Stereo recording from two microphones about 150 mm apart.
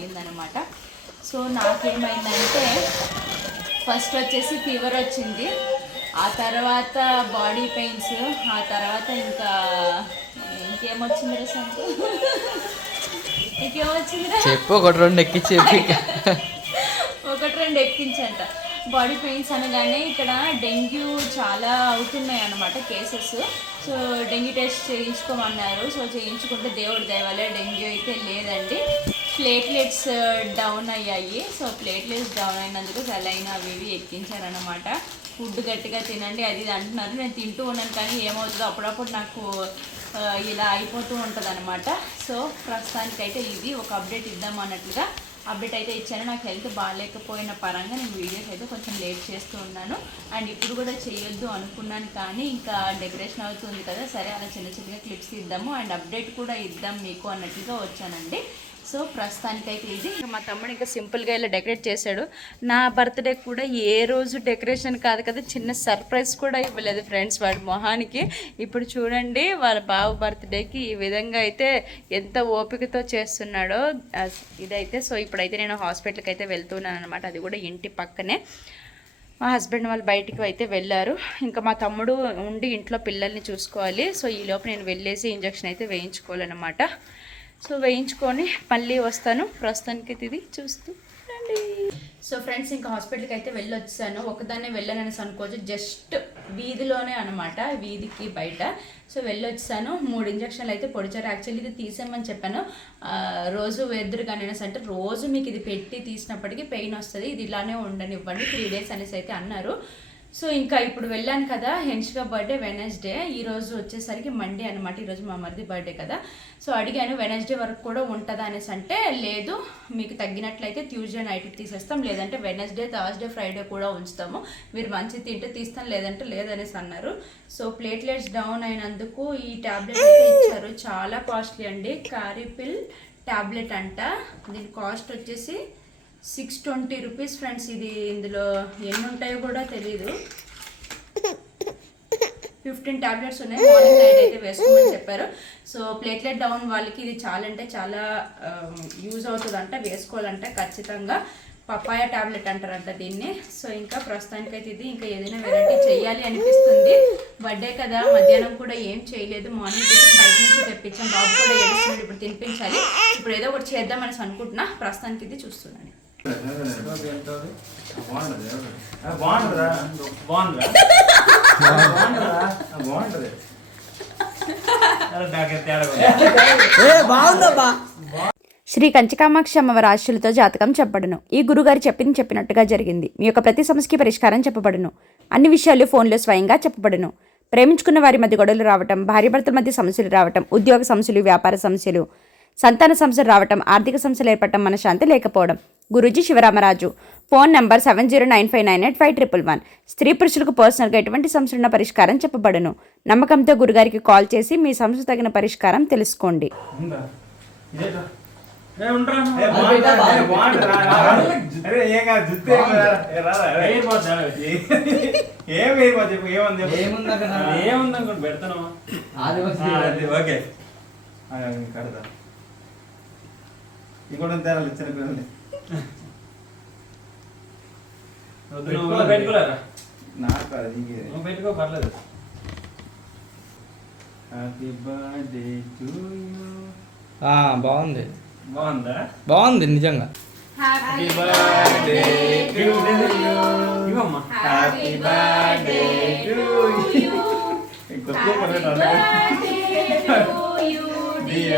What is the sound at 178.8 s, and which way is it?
Speech, 10° right (ahead or behind).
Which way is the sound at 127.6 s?
Centre (ahead or behind).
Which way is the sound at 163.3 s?
Centre (ahead or behind).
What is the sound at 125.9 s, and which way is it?
A woman's voice, 5° right (ahead or behind).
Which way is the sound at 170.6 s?
80° left.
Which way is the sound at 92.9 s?
5° left (ahead or behind).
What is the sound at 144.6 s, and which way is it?
Speech, 80° left.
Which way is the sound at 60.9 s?
Centre (ahead or behind).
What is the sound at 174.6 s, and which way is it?
A woman's voice, 40° left (ahead or behind).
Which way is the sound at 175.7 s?
Centre (ahead or behind).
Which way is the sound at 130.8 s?
Centre (ahead or behind).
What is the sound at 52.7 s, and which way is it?
A woman's voice, 15° right (ahead or behind).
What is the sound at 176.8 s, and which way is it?
A woman's voice, 15° left (ahead or behind).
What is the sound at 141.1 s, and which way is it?
Laughter, 65° left (ahead or behind).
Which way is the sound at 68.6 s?
Centre (ahead or behind).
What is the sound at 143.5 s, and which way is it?
Laughter, 70° left (ahead or behind).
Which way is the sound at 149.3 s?
5° right (ahead or behind).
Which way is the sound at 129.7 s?
45° left (ahead or behind).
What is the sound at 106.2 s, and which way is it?
A woman's voice, centre (ahead or behind).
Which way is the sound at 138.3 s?
5° right (ahead or behind).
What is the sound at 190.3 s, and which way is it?
Speech, 15° left (ahead or behind).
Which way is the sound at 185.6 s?
20° right (ahead or behind).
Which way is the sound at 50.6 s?
35° right (ahead or behind).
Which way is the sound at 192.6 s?
Centre (ahead or behind).